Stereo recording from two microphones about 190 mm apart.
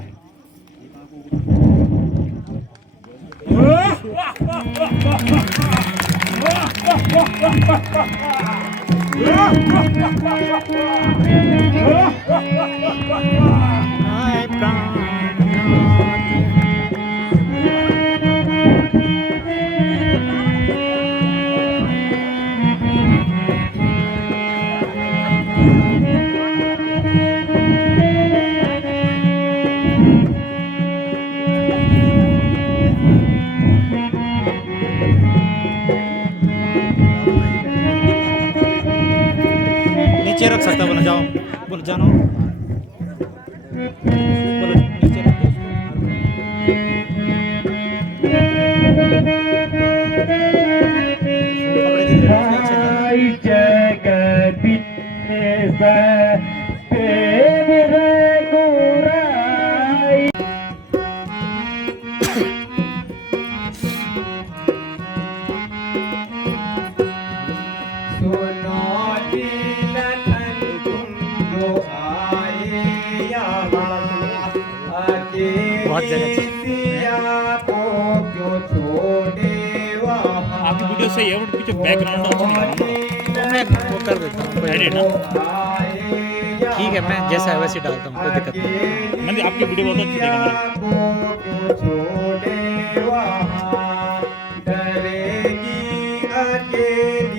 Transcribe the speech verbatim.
नीचे रख सकता बोला जाओ बोलो जानो बोलो नीचे रख बहुत जगह आपकी वीडियो सही है बट पीछे बैकग्राउंड तो मैं वो कर देता हूँ एडिट ना ठीक है मैं जैसा है वैसे डालता हूँ कोई दिक्कत नहीं मैंने आपकी वीडियो बहुत अच्छी देखा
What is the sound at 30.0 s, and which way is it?
Music, 55° left (ahead or behind).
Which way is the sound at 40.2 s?
25° left (ahead or behind).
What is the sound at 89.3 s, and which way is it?
Music, 40° left (ahead or behind).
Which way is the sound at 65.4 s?
20° right (ahead or behind).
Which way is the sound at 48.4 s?
65° left (ahead or behind).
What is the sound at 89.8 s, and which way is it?
Music, 30° left (ahead or behind).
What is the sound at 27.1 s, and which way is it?
Music, 55° left (ahead or behind).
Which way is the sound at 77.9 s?
20° right (ahead or behind).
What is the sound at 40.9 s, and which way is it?
Speech, 30° left (ahead or behind).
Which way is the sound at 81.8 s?
45° left (ahead or behind).